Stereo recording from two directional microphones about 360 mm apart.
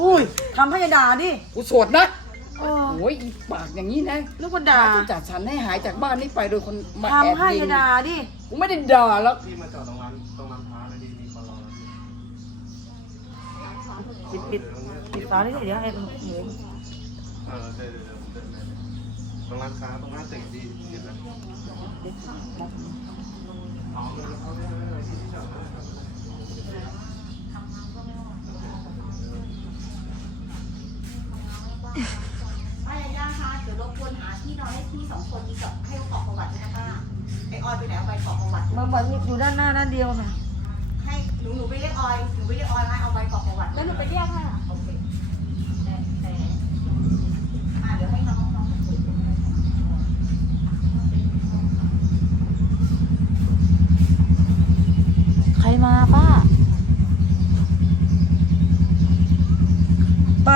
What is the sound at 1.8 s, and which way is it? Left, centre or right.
A woman's voice, centre.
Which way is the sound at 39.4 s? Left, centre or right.
Centre.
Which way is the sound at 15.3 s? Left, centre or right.
Centre.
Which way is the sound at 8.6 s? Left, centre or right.
Centre.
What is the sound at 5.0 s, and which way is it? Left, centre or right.
A woman's voice, centre.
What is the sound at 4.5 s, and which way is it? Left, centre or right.
A woman's voice, centre.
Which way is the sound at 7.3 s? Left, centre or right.
Centre.